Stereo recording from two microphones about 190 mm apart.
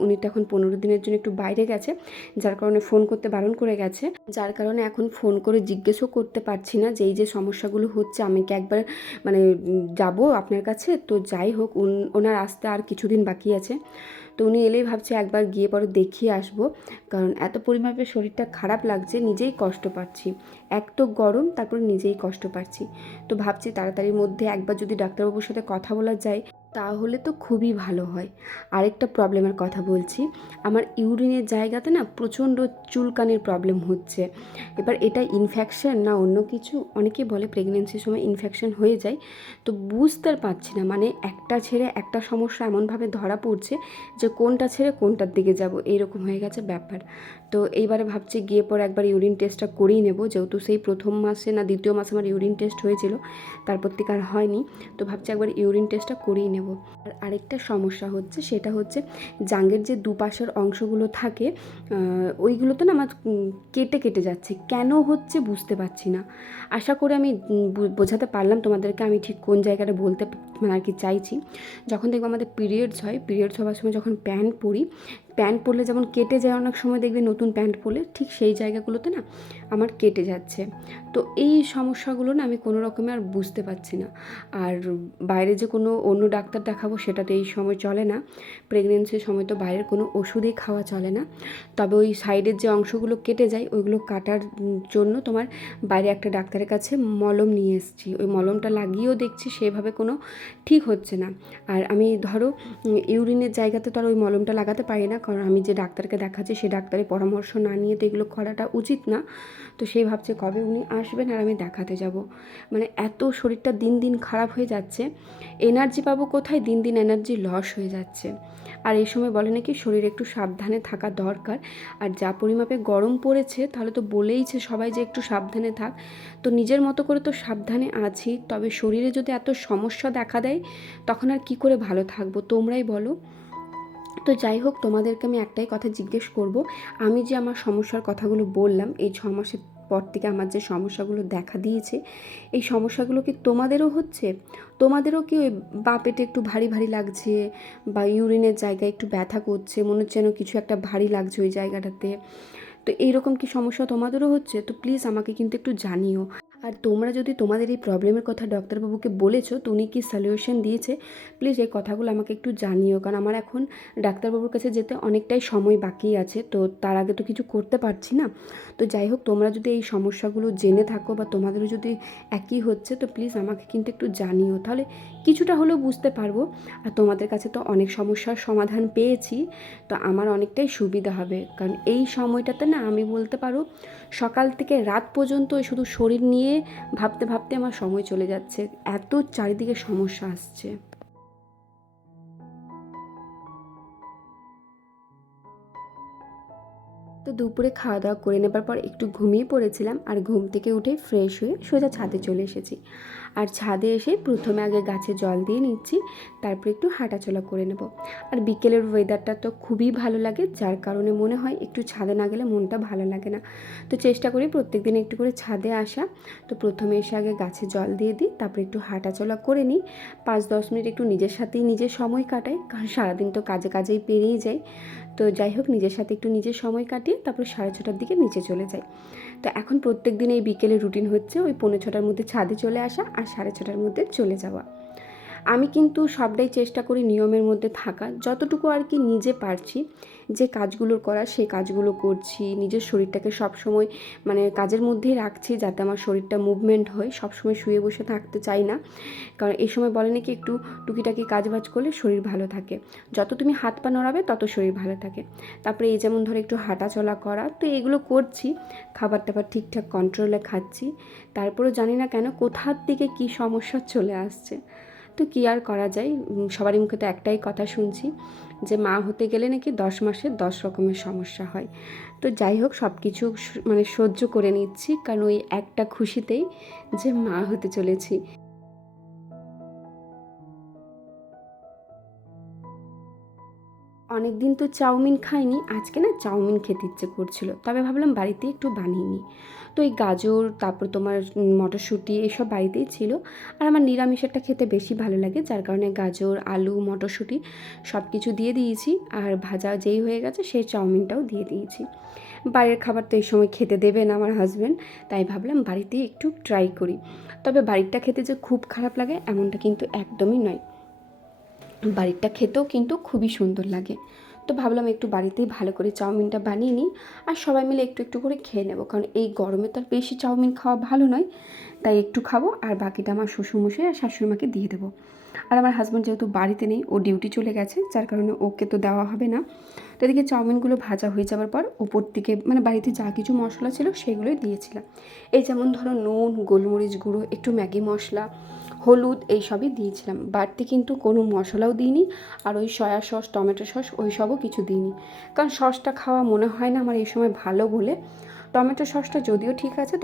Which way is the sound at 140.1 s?
15° left (ahead or behind).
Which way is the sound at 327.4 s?
60° left (ahead or behind).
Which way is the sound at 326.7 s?
Centre (ahead or behind).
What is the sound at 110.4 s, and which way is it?
A woman's voice, 20° left (ahead or behind).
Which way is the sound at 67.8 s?
15° left (ahead or behind).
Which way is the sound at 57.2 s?
20° left (ahead or behind).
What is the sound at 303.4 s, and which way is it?
A woman's voice, 15° left (ahead or behind).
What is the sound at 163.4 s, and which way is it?
Speech, 10° left (ahead or behind).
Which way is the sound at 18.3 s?
15° left (ahead or behind).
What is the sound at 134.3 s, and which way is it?
Speech, 10° left (ahead or behind).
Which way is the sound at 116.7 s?
5° left (ahead or behind).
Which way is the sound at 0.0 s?
5° left (ahead or behind).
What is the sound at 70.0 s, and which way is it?
A woman's voice, 10° left (ahead or behind).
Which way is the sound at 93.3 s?
5° left (ahead or behind).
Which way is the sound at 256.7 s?
15° left (ahead or behind).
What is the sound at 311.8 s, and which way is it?
Speech, 5° left (ahead or behind).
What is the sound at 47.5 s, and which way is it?
A woman's voice, 5° left (ahead or behind).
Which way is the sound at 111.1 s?
5° left (ahead or behind).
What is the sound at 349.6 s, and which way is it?
A woman's voice, 10° left (ahead or behind).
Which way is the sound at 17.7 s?
30° left (ahead or behind).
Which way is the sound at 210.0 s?
5° left (ahead or behind).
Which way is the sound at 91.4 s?
5° left (ahead or behind).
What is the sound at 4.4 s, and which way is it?
Speech, 20° left (ahead or behind).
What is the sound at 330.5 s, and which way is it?
A woman's voice, 5° left (ahead or behind).